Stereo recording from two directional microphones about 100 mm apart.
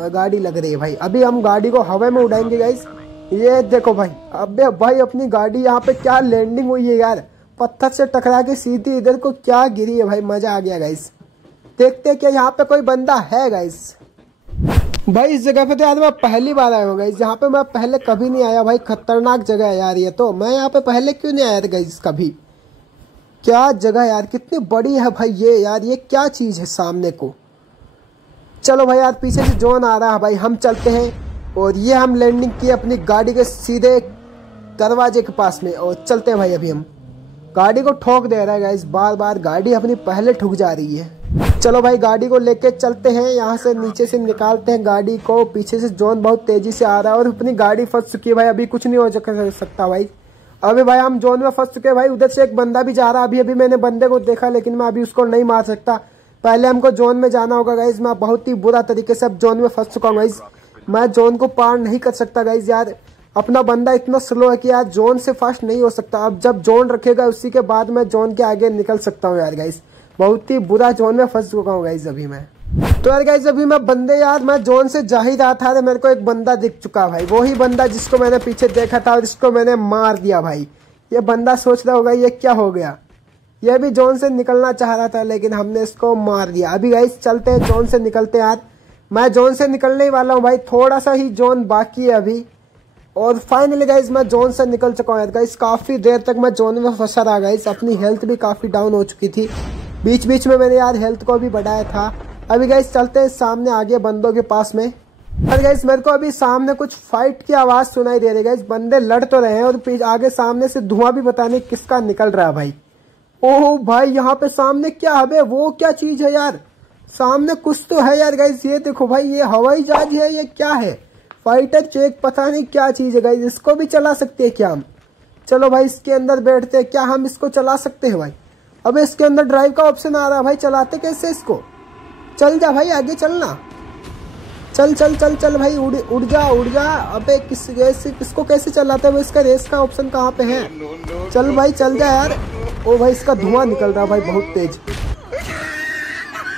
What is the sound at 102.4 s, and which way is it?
Speech, 35° right (ahead or behind).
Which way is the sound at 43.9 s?
50° right (ahead or behind).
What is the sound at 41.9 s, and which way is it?
Speech, 45° right (ahead or behind).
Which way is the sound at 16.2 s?
90° right.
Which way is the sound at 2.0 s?
Centre (ahead or behind).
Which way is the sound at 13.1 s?
40° right (ahead or behind).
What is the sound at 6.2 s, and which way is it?
A woman's voice, 35° right (ahead or behind).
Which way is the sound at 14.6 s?
Centre (ahead or behind).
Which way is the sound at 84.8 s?
30° right (ahead or behind).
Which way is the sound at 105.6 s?
25° right (ahead or behind).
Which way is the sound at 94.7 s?
25° right (ahead or behind).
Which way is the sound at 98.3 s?
30° right (ahead or behind).